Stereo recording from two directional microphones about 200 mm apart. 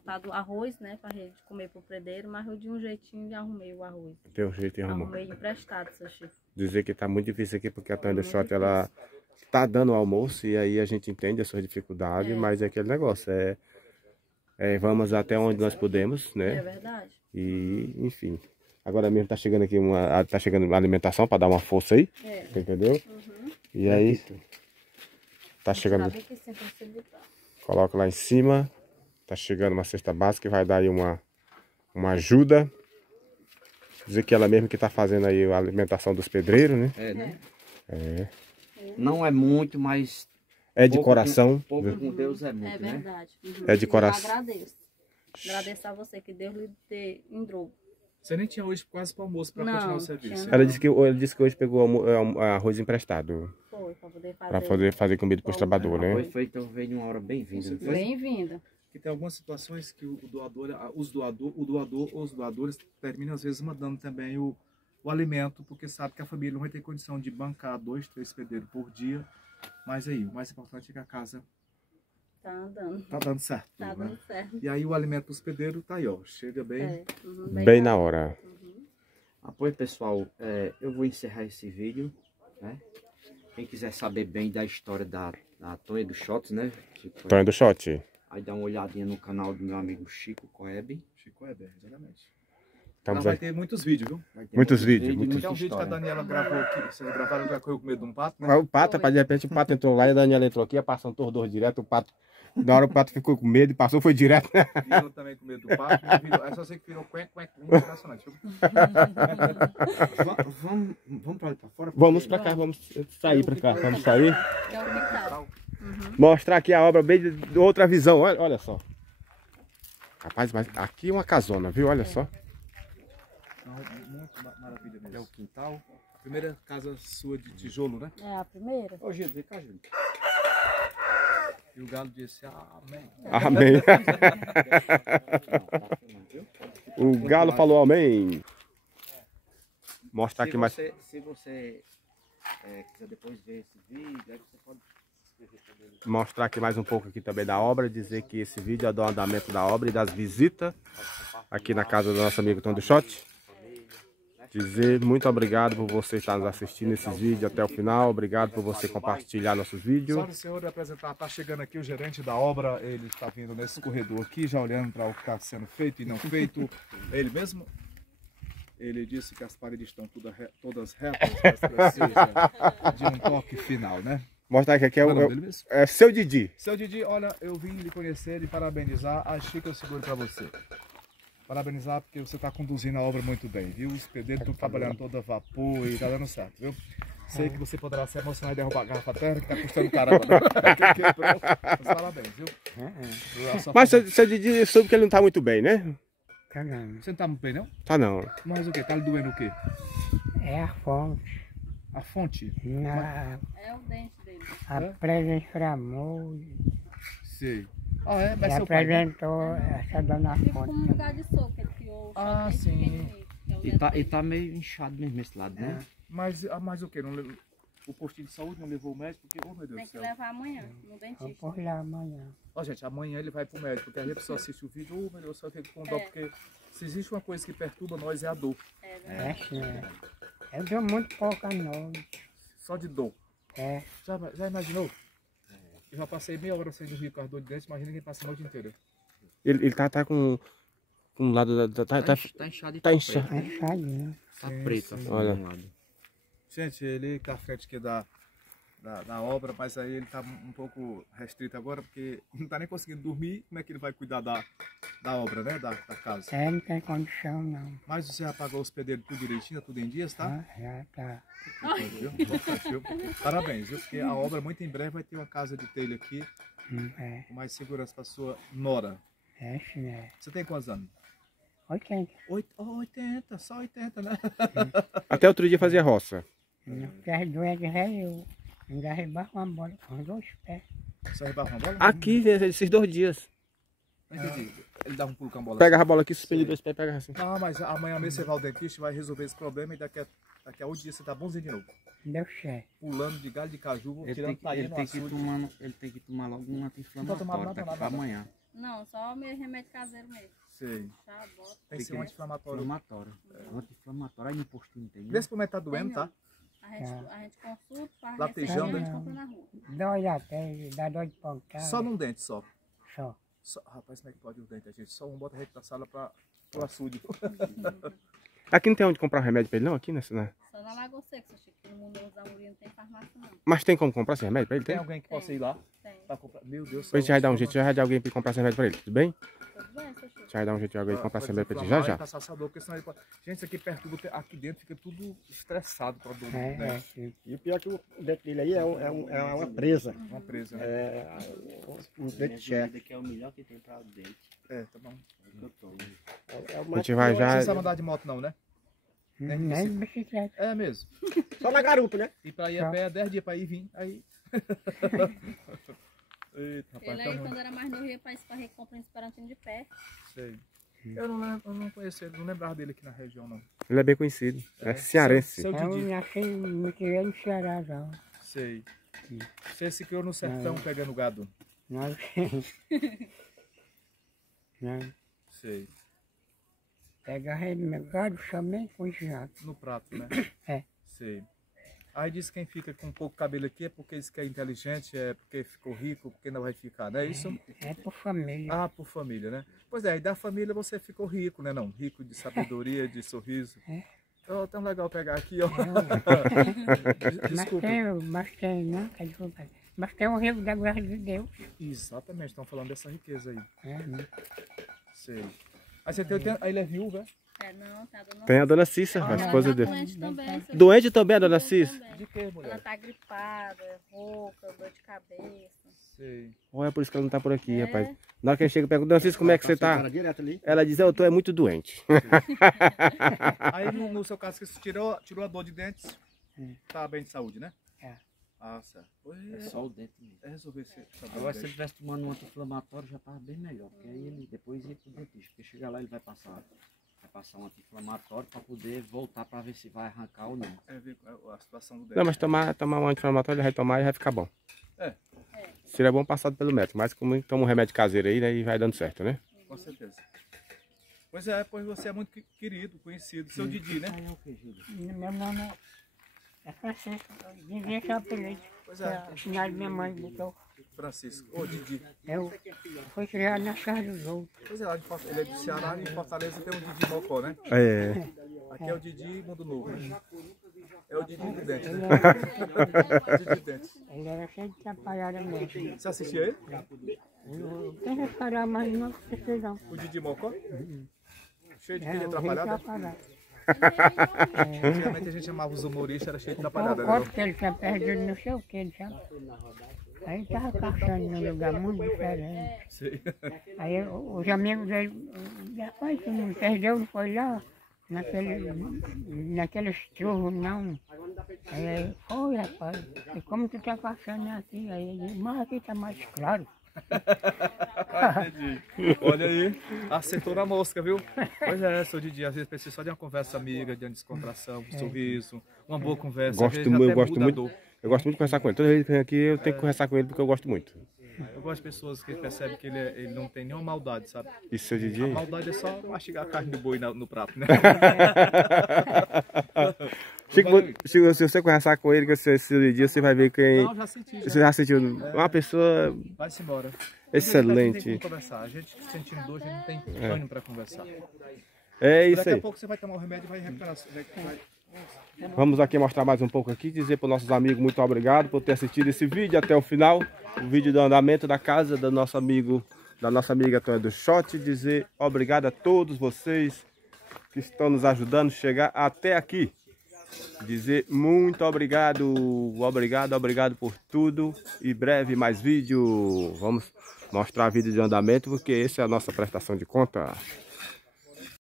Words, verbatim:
lá do arroz, né, pra gente comer pro predeiro, mas eu de um jeitinho já arrumei o arroz. Tem um jeitinho arrumou. Arrumei emprestado, seu Chico. Dizer que tá muito difícil aqui, porque a Tânia Shot, ela tá dando o almoço, e aí a gente entende as suas dificuldades, é. mas é aquele negócio, é, é vamos até onde nós podemos, né? É verdade. E, enfim. Agora mesmo tá chegando aqui uma, tá chegando uma alimentação para dar uma força aí, é. entendeu? Uhum. E aí, tá chegando, coloca lá em cima, tá chegando uma cesta básica que vai dar aí uma, uma ajuda. Dizer que ela mesmo que tá fazendo aí a alimentação dos pedreiros, né? É, né? É. Não é muito, mas... É de pouco coração. Com, pouco com Deus é muito, é verdade. Né? Uhum. É de coração. Eu agradeço. Agradeço a você, que Deus lhe dê em dobro. Você nem tinha hoje quase para o almoço para continuar o serviço. Ela disse que, ela disse que hoje pegou arroz emprestado. Foi, para poder fazer. Para poder fazer comida para os trabalhadores, né? Foi feito, então veio uma hora bem-vinda. Bem-vinda. Porque tem algumas situações que o doador, os doador, o doador ou os doadores terminam às vezes mandando também o, o alimento, porque sabe que a família não vai ter condição de bancar dois, três pedreiros por dia. Mas aí, o mais importante é que a casa tá dando. Tá dando certo. Tá né? dando certo. E aí o alimento dos pedreiros tá aí, ó. Chega bem, é, uhum, bem, bem na hora. Uhum. Apoio, pessoal, é, eu vou encerrar esse vídeo, né? Quem quiser saber bem da história da, da Tonha do Shot, né? Chico, Tonha do Shot. Aí dá uma olhadinha no canal do meu amigo Chico Coeb. Chico Coeb, exatamente. Ela vai ter muitos vídeos, viu? Muitos, muitos vídeos. Muitos Tem um vídeo que a Daniela gravou aqui. Vocês gravaram, já correu com medo de um pato, né? O pato, de repente o pato entrou lá e a Daniela entrou aqui, passando todos dois direto, o pato... Na hora o pato ficou com medo e passou, foi direto. E eu também com medo do pato. Virou, é só sei que virou cueca, cueca, impressionante. Vamos, vamos para ali para fora? Vamos para cá, vamos sair para cá. Vamos sair. Uhum. Mostrar aqui a obra bem de outra visão. Olha, olha só. Rapaz, mas aqui é uma casona, viu? Olha só. Muito maravilha mesmo. É o quintal. A primeira casa sua de tijolo, né? É a primeira. Ô, Gil, vem cá, Gil. E o galo disse, amém. Amém. O galo falou amém. Mostrar aqui mais. Se você é, quiser depois ver esse vídeo, aí você pode mostrar aqui mais um pouco aqui também da obra. Dizer que esse vídeo é do andamento da obra e das visitas aqui na casa do nosso amigo Tonha do Shot. dizer muito obrigado por você estar nos assistindo esses vídeos até o final. Obrigado por você compartilhar nossos vídeos. Só o senhor apresentar, está chegando aqui o gerente da obra, ele está vindo nesse corredor aqui, já olhando para o que está sendo feito e não feito. Ele mesmo, ele disse que as paredes estão todas, todas retas, mas precisa de um toque final, né? Mostrar que aqui é o, o é seu Didi. Seu Didi, olha, eu vim lhe conhecer e parabenizar. Achei que eu seguro para você. Parabenizar porque você está conduzindo a obra muito bem, viu? Os pedreiros estão trabalhando todo a vapor e está dando certo, viu? Sei que você poderá se emocionar e derrubar a garrafa terra, que está custando caramba, né? Mas parabéns, viu? Mas seu Didi soube que ele não está muito bem, né? Cagando. Você não está muito bem, não? Tá não. Mas o quê? Tá lhe doendo o quê? É a fonte. A fonte? Na... É o dente dele. A é? prega inflamou. Sei. Ah, é? Mas seu pai apresentou essa dona fonte. Ficou um lugar de soco, ele criou. Ah, sim. E tá, e tá meio inchado mesmo esse lado, né? É. Mas, mas o quê? Não, o postinho de saúde não levou o médico? Porque, oh meu Deus do céu. Tem que levar amanhã, no dentista. Vou lá amanhã. Ó, gente, amanhã ele vai pro médico, porque aí a pessoa assiste o vídeo, oh meu Deus, só fica com dó, é. porque se existe uma coisa que perturba nós é a dor. É, é, é. Eu dou muito pouca noite. Só de dor? É. Já, já imaginou? Eu já passei meia hora sem dormir com as dor de dente, imagina quem passa a noite inteira. Ele, ele tá, tá com, com um lado da... Tá, tá, tá inchado e tá inchado. Tá inchado, tá preto. Sim, olha. Um lado. Gente, ele tá à frente aqui da, da, da obra, mas aí ele tá um pouco restrito agora, porque não tá nem conseguindo dormir. Como é que ele vai cuidar da, da obra, né? Da, da casa. É, não tem condição, não. Mas você já pagou os pedreiros tudo direitinho, tudo em dias, tá? Ah, já tá. Viu? Parabéns, viu? Porque a obra muito em breve vai ter uma casa de telha aqui, hum, é. com mais segurança para sua nora. É, sim, é. Você tem quantos anos? oitenta. oitenta, só oitenta, né? Hum. Até outro dia fazia roça. Porque as duas velhas eu ainda rebarro uma bola com dois pés. Só rebarro uma bola? Aqui, esses dois dias. Não entendi. Ele dá um pulo com a bola. Pega assim. a bola aqui, suspende dois pés e pega assim. Ah, mas amanhã mesmo você vai ao dentista e vai resolver esse problema e daqui a, daqui a oito dias você tá bonzinho de novo. Deu certo. Pulando de galho de caju, ele tirando tainha no açude. Tomar, ele tem que tomar logo um anti-inflamatório, tá? Pra amanhã. Não, só o meu remédio caseiro mesmo. Sei. Tá bom. Tem que ser um anti-inflamatório. Inflamatório. É. Um anti-inflamatório. Aí no postinho tem. Vê se como é que tá doendo, tá? A gente, é. a gente consulta, faz latejando, a gente compra na rua. Dói até, dá dor de pontada. Só num dente só? Só. só. Rapaz, como é que pode os dentes, gente? Só um bota a gente na sala para o açude. Aqui não tem onde comprar remédio para ele não? Aqui nessa, né? Só na Lagoa Seca, que no mundo dos Amorim não tem farmácia não. Mas tem como comprar esse remédio para ele? Tem, tem alguém que tem. Possa ir lá? Tem. Pra comprar? Meu Deus do céu. A gente vai dar um jeito, já vai dar alguém para comprar esse remédio para ele, tudo bem? Tudo bem, seu Chico. Já vai dar um jeito de alguém para comprar esse remédio para ele, já já. Porque senão ele pode... Gente, isso aqui perturba, aqui dentro fica tudo estressado para dormir, é, né? É. E o pior é que o dente dele aí é, um, é, um, é uma presa. Uma presa, né? É um dente chefe. Que é o melhor que tem para o dente. É, tá bom. É, é a gente vai já... Você sabe andar de moto não, né? Nem nem bicicleta. É mesmo. Só na garupa, né? E para ir a pé é dez dias para ir e vir. Aí. Eita, rapaz, ele aí, tá quando era mais novo, ia para esparrer comprando esperantinho de pé. Sei. Eu não, lembro, eu não conhecia, não lembrava dele aqui na região, não. Ele é bem conhecido. É, é cearense. Seu, seu eu achei me criei no Ceará, já. Sei. Sim. Você se criou no sertão não. Pegando gado? Não. Não. Sei. Pega ele no gado, chamei com jato. No prato, né? É. Sei. Aí diz que quem fica com pouco cabelo aqui é porque diz que é inteligente, é porque ficou rico, porque não vai ficar, não é isso? É, é por família. Ah, por família, né? Pois é, e da família você ficou rico, né não? Rico de sabedoria, de sorriso. É. Oh, tão legal pegar aqui, ó. É, Desculpa. Mas tem, mas tem, né? Desculpa. Mas tem o rio da glória de Deus. Exatamente, estão falando dessa riqueza aí. É, né? Sei. Aí você tem, tem, aí ele é viúva, é? não, tá a dona Tem a dona Cissa, ah, a esposa dele. Doente também. Doente também a dona Cissa? De que, mulher? Ela tá gripada, rouca, dor de cabeça. Sei. Olha, é por isso que ela não tá por aqui, é. rapaz. Na hora que a gente chega e pergunta, dona Cissa, como é que você tá? Ela diz, eu tô é muito doente. Aí no, no seu caso, você tirou, tirou a dor de dentes, hum. tá bem de saúde, né? É. Ah, certo. É só o dente mesmo. É resolver esse Agora, se ele estivesse tomando um anti-inflamatório, já estava bem melhor. Porque aí ele depois ia pro dentista. Porque chegar lá, ele vai passar, vai passar um anti-inflamatório para poder voltar para ver se vai arrancar ou não. É ver a situação do dente. Não, mas tomar, tomar um anti-inflamatório, ele vai tomar e vai ficar bom. É. é. Seria bom passado pelo médico. Mas como toma um remédio caseiro aí, daí vai dando certo, né? Com certeza. Pois é, pois você é muito querido, conhecido. Seu Didi, né? Meu nome é Francisco, Didi é o apelido. Pois é. O final de minha mãe botou. Francisco, ô Didi. Eu fui criado na casa dos outros. Pois é, lá de, ele é do Ceará e em Fortaleza tem o Didi Mocó, né? É. Aqui é o Didi Mundo Novo. Né? É o Didi do Dente, né? Era, Didi Dente. Ele era cheio de atrapalhada mesmo. Você assistia ele? Eu tenho que parar, mas não assisti não. O Didi Mocó? Uhum. Cheio de filha é, atrapalhada? É. Antigamente a gente chamava os humoristas, era cheio de atrapalhada. O corpo que ele tinha perdido não sei o que, sabe? Aí estava caçando num lugar muito diferente. Sim. Aí os amigos dele, rapaz, você não perdeu, não foi lá naquele, naquele churro, não. Aí ele, foi, rapaz, e como tu está caçando aqui? Aí ele disse, mas aqui está mais claro. Olha aí, acertou na mosca, viu? Pois é, seu Didi, às vezes precisa só de uma conversa amiga, de uma descontração, um sorriso, uma boa conversa. Gosto, eu gosto muito, eu gosto muito de conversar com ele. Toda vez que vem aqui eu tenho que conversar com ele porque eu gosto muito. Eu gosto de pessoas que percebem que ele, é, ele não tem nenhuma maldade, sabe? Isso, seu Didi? A maldade é só mastigar a carne do boi no, no prato, né? Chico, se, se você conversar com ele, que você, esse dia você vai ver que não, já senti, já. Você já sentiu é, uma pessoa vai-se embora. Excelente. A gente não tem como conversar. A gente sentindo dor, a gente não tem é. ânimo para conversar. É isso aí. Daqui a pouco você vai tomar o remédio e vai recuperar. Vai... Vamos aqui mostrar mais um pouco aqui, dizer para os nossos amigos muito obrigado por ter assistido esse vídeo até o final, o vídeo do andamento da casa do nosso amigo, da nossa amiga Tonha do Shot, dizer obrigado a todos vocês que estão nos ajudando a chegar até aqui. Dizer muito obrigado, obrigado, obrigado por tudo. E breve mais vídeo. Vamos mostrar vídeo de andamento, porque essa é a nossa prestação de conta.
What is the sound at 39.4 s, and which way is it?
Speech, 25° right (ahead or behind).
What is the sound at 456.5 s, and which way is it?
Speech, 5° right (ahead or behind).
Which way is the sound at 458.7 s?
15° left (ahead or behind).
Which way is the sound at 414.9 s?
5° left (ahead or behind).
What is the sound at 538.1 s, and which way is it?
Speech, 10° left (ahead or behind).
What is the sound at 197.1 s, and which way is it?
Speech, 55° left (ahead or behind).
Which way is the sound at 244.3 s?
45° left (ahead or behind).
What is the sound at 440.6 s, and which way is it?
Speech, 10° left (ahead or behind).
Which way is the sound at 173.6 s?
60° left (ahead or behind).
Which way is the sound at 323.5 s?
Centre (ahead or behind).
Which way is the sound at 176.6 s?
65° left (ahead or behind).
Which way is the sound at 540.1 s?
20° left (ahead or behind).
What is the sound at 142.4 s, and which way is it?
Dog, 45° left (ahead or behind).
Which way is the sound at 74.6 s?
15° right (ahead or behind).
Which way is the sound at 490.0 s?
10° right (ahead or behind).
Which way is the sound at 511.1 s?
10° right (ahead or behind).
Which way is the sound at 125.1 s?
50° right (ahead or behind).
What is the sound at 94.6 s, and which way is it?
Speech, centre (ahead or behind).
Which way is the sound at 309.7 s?
5° right (ahead or behind).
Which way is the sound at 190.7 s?
5° left (ahead or behind).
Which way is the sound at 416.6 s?
10° right (ahead or behind).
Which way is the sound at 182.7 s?
60° left (ahead or behind).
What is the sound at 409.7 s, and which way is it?
Speech, 45° left (ahead or behind).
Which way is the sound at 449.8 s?
15° left (ahead or behind).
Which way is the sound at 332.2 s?
20° left (ahead or behind).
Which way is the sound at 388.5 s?
15° left (ahead or behind).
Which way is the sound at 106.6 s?
Centre (ahead or behind).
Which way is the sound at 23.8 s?
20° left (ahead or behind).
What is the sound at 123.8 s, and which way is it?
Speech, 20° right (ahead or behind).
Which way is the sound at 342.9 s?
50° left (ahead or behind).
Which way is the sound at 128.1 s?
20° left (ahead or behind).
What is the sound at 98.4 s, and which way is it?
Speech, 20° left (ahead or behind).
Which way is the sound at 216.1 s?
10° left (ahead or behind).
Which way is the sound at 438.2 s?
20° left (ahead or behind).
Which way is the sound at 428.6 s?
20° left (ahead or behind).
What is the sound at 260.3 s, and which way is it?
Speech, 5° right (ahead or behind).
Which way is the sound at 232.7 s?
10° left (ahead or behind).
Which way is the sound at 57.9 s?
20° left (ahead or behind).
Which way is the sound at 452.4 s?
10° left (ahead or behind).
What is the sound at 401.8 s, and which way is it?
Speech, 20° left (ahead or behind).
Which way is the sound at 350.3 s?
25° left (ahead or behind).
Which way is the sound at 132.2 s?
5° right (ahead or behind).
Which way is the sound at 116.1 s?
10° right (ahead or behind).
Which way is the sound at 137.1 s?
15° right (ahead or behind).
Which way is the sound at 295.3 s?
60° left (ahead or behind).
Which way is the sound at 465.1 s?
25° left (ahead or behind).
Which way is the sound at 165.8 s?
60° left (ahead or behind).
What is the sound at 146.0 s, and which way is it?
Speech, 5° left (ahead or behind).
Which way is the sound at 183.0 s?
45° left (ahead or behind).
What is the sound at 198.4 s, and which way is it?
Speech, 55° right (ahead or behind).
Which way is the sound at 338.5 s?
40° left (ahead or behind).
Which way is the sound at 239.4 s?
10° left (ahead or behind).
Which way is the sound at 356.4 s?
25° left (ahead or behind).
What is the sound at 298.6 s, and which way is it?
Speech, 35° left (ahead or behind).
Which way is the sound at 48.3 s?
65° right (ahead or behind).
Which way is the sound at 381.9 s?
30° left (ahead or behind).